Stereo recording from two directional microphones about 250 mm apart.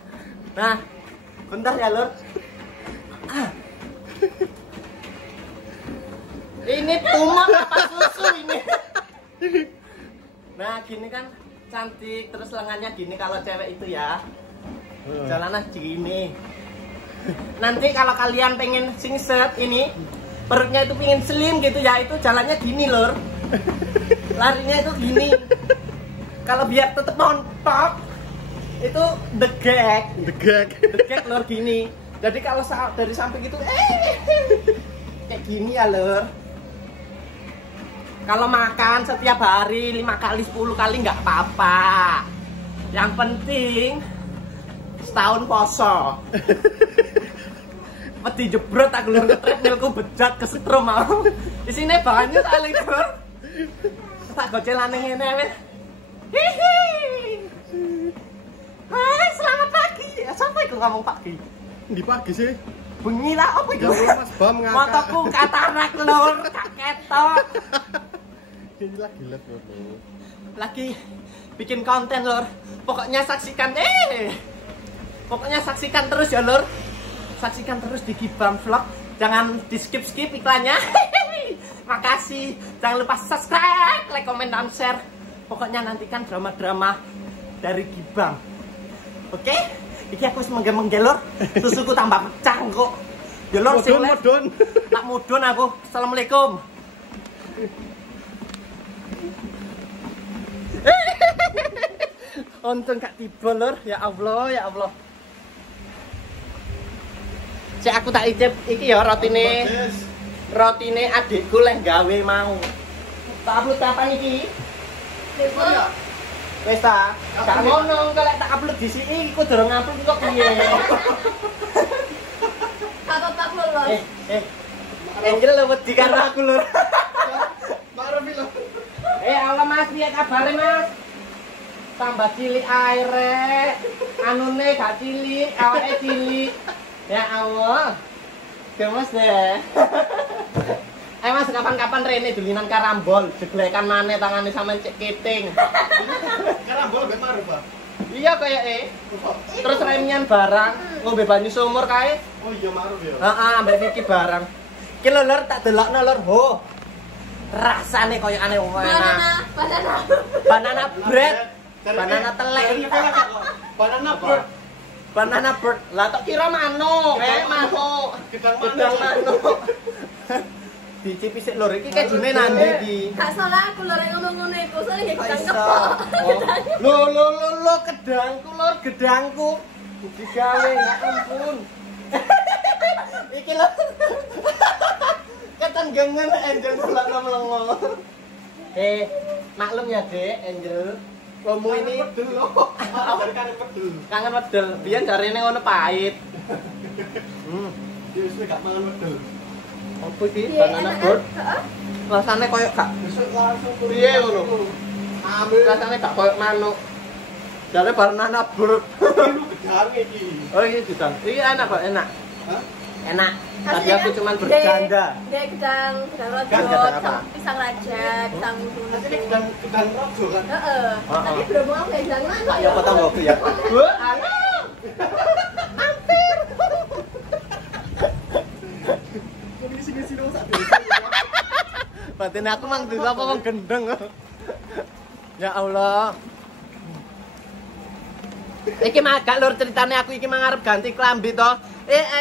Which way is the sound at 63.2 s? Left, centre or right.
Centre.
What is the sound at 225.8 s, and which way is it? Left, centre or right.
Music, centre.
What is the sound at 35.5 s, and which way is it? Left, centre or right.
Speech, centre.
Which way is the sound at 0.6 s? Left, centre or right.
Centre.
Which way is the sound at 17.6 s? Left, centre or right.
Centre.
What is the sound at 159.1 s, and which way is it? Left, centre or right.
A woman's voice, centre.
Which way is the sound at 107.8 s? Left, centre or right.
Centre.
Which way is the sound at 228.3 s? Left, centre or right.
Centre.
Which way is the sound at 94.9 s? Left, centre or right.
Centre.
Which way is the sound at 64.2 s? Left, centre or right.
Left.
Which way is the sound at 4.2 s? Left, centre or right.
Left.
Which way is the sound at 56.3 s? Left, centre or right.
Centre.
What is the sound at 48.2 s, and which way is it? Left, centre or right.
Speech, centre.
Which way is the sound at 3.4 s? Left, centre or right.
Centre.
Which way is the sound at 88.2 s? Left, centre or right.
Centre.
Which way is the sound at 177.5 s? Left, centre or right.
Centre.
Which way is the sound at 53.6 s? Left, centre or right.
Left.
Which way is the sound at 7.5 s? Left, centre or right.
Left.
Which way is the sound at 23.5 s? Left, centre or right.
Left.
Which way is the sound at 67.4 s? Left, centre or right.
Left.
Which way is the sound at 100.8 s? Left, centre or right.
Centre.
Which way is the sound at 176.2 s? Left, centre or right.
Centre.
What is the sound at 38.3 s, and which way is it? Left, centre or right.
Speech, centre.